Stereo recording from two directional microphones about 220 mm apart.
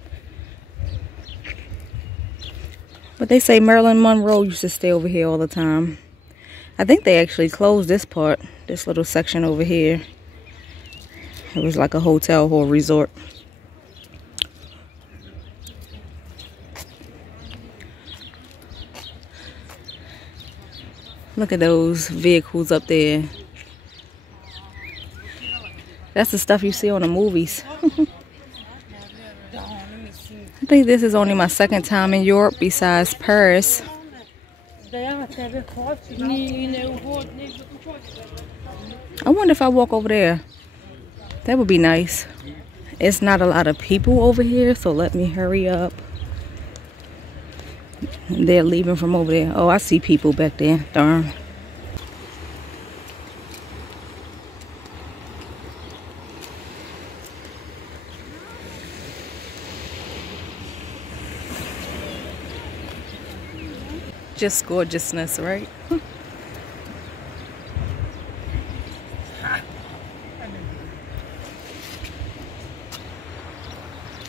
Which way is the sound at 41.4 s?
10° right (ahead or behind).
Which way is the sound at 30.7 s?
5° right (ahead or behind).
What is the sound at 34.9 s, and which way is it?
Speech, 25° left (ahead or behind).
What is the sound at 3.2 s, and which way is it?
Speech, 5° right (ahead or behind).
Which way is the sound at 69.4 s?
50° right (ahead or behind).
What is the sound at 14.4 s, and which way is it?
Chewing, 30° right (ahead or behind).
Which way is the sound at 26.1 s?
5° right (ahead or behind).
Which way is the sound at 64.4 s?
Centre (ahead or behind).